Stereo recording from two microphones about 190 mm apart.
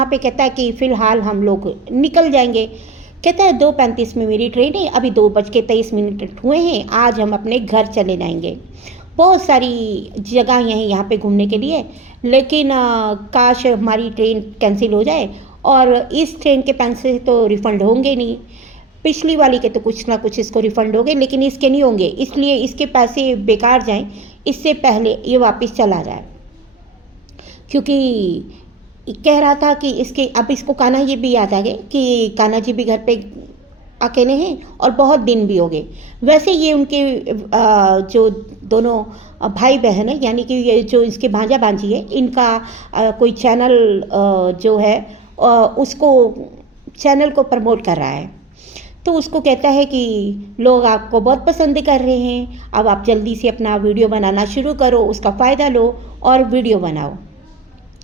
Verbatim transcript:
यहाँ पे कहता है कि फ़िलहाल हम लोग निकल जाएंगे। कहता है दो पैंतीस में मेरी ट्रेन है, अभी दो बज के तेईस मिनट हुए हैं, आज हम अपने घर चले जाएंगे। बहुत सारी जगह हैं यहाँ पे घूमने के लिए, लेकिन आ, काश हमारी ट्रेन कैंसिल हो जाए और इस ट्रेन के पैसे तो रिफ़ंड होंगे नहीं। पिछली वाली के तो कुछ ना कुछ इसको रिफ़ंड होंगे, लेकिन इसके नहीं होंगे, इसलिए इसके पैसे बेकार जाएं, इससे पहले ये वापस चला जाए। क्योंकि कह रहा था कि इसके अब इसको कान्हा जी भी याद आ गए कि कान्हा जी भी घर पे अकेले हैं और बहुत दिन भी हो गए। वैसे ये उनके जो दोनों भाई बहन हैं, यानी कि ये जो इसके भांजा भांजी है, इनका कोई चैनल जो है उसको चैनल को प्रमोट कर रहा है। तो उसको कहता है कि लोग आपको बहुत पसंद कर रहे हैं, अब आप जल्दी से अपना वीडियो बनाना शुरू करो, उसका फ़ायदा लो और वीडियो बनाओ।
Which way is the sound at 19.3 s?
35° right (ahead or behind).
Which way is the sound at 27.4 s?
35° right (ahead or behind).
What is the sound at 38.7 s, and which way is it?
A woman's voice, 35° right (ahead or behind).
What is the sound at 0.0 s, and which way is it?
A woman's voice, 40° right (ahead or behind).